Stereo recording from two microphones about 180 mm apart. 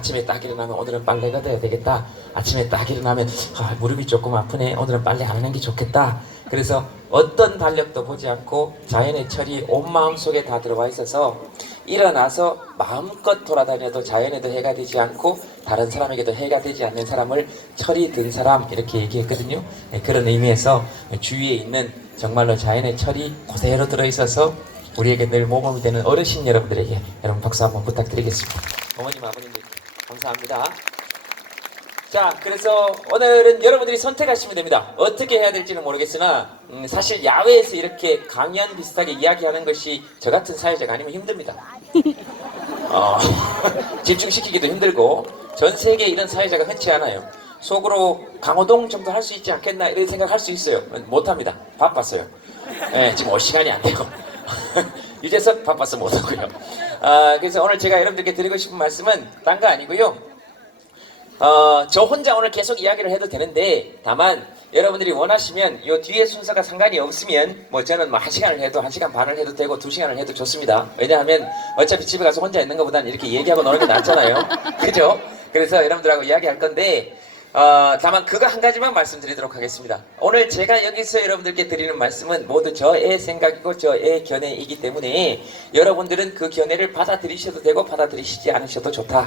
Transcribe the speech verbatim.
아침에 딱 일어나면 오늘은 빨래 걷어야 되겠다. 아침에 딱 일어나면 아, 무릎이 조금 아프네. 오늘은 빨래 안 하는 게 좋겠다. 그래서 어떤 달력도 보지 않고 자연의 철이 온 마음속에 다 들어와 있어서 일어나서 마음껏 돌아다녀도 자연에도 해가 되지 않고 다른 사람에게도 해가 되지 않는 사람을 철이 든 사람 이렇게 얘기했거든요. 네, 그런 의미에서 주위에 있는 정말로 자연의 철이 그대로 들어있어서 우리에게 늘 모범이 되는 어르신 여러분들에게 여러분 박수 한번 부탁드리겠습니다. 어머님 아버님들 감사합니다. 자, 그래서 오늘은 여러분들이 선택하시면 됩니다. 어떻게 해야 될지는 모르겠으나 음, 사실 야외에서 이렇게 강연 비슷하게 이야기하는 것이 저 같은 사회자가 아니면 힘듭니다. 어, 집중시키기도 힘들고 전 세계에 이런 사회자가 흔치 않아요. 속으로 강호동 정도 할 수 있지 않겠나 이런 생각할 수 있어요. 못합니다. 바빴어요. 네, 지금 올 시간이 안 되고 유재석 바빠서 못하고요. 아, 그래서 오늘 제가 여러분들께 드리고 싶은 말씀은 딴 거 아니고요. 어, 저 혼자 오늘 계속 이야기를 해도 되는데 다만 여러분들이 원하시면 요 뒤에 순서가 상관이 없으면 뭐 저는 뭐 한 시간을 해도 한 시간 반을 해도 되고 두 시간을 해도 좋습니다. 왜냐하면 어차피 집에 가서 혼자 있는 것보다는 이렇게 얘기하고 노는 게 낫잖아요. 그죠? 그래서 여러분들하고 이야기할 건데 어, 다만 그거 한 가지만 말씀드리도록 하겠습니다. 오늘 제가 여기서 여러분들께 드리는 말씀은 모두 저의 생각이고 저의 견해이기 때문에 여러분들은 그 견해를 받아들이셔도 되고 받아들이시지 않으셔도 좋다.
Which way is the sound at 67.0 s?
35° right (ahead or behind).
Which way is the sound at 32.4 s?
30° right (ahead or behind).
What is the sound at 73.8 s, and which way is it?
Speech, 20° left (ahead or behind).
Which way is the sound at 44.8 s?
35° right (ahead or behind).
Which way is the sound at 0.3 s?
30° right (ahead or behind).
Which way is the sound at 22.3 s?
30° right (ahead or behind).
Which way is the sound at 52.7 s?
10° right (ahead or behind).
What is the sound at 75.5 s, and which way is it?
Speech, 35° right (ahead or behind).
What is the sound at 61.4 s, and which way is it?
Speech, 30° right (ahead or behind).